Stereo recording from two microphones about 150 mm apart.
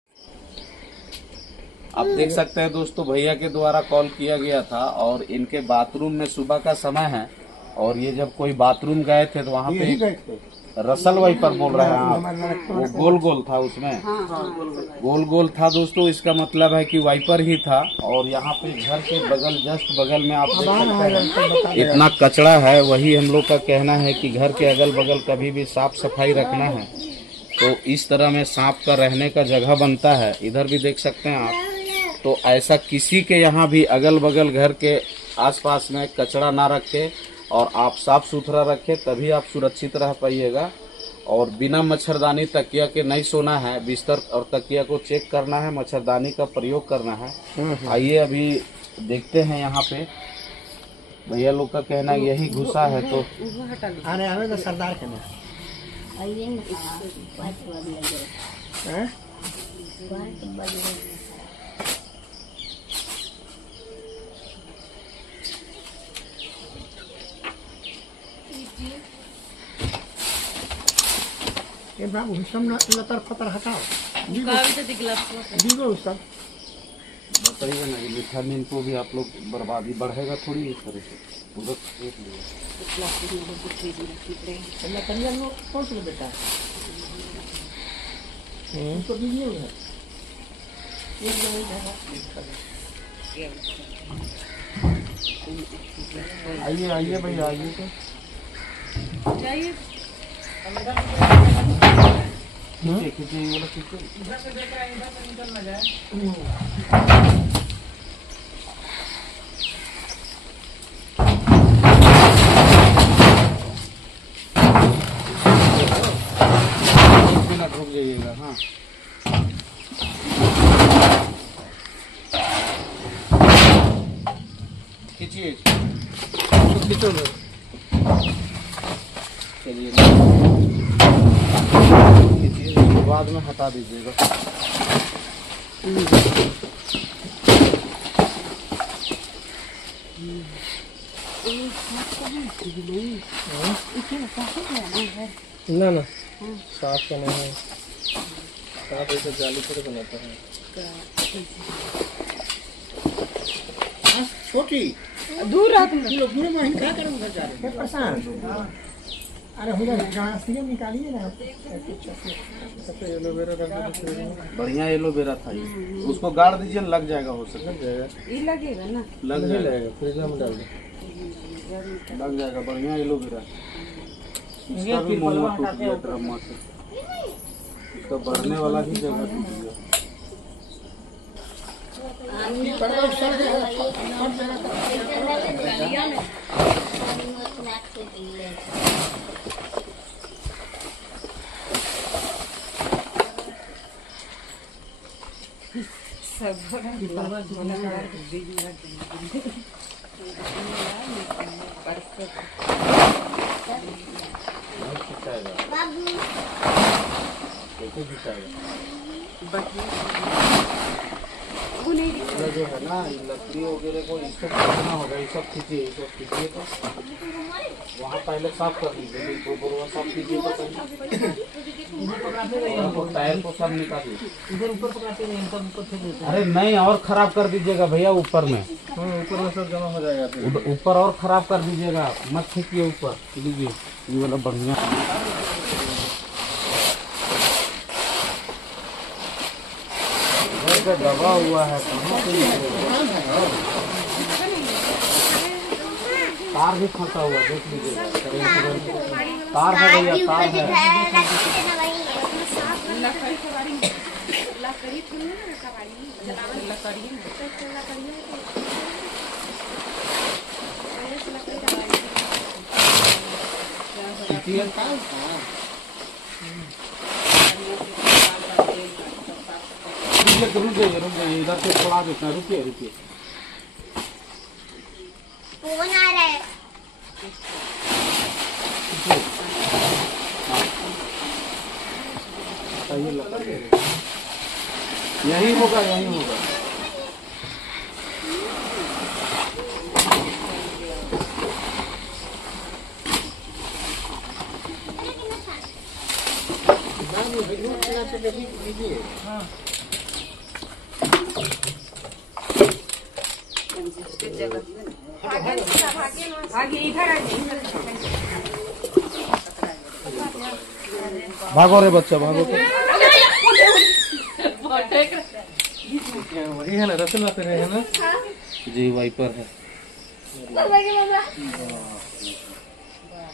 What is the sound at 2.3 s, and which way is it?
Speech, 30° right (ahead or behind).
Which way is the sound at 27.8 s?
90° right.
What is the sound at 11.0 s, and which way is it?
A man's voice, centre (ahead or behind).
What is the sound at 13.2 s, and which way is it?
Speech, 55° right (ahead or behind).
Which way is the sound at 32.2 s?
90° right.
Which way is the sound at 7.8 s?
10° right (ahead or behind).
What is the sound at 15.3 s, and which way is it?
Speech, 60° right (ahead or behind).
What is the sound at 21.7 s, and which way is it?
Speech, 50° right (ahead or behind).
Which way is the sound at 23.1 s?
70° right (ahead or behind).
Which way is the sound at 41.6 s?
35° right (ahead or behind).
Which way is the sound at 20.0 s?
50° right (ahead or behind).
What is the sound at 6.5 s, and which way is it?
A man's voice, 20° right (ahead or behind).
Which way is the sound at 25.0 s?
65° right (ahead or behind).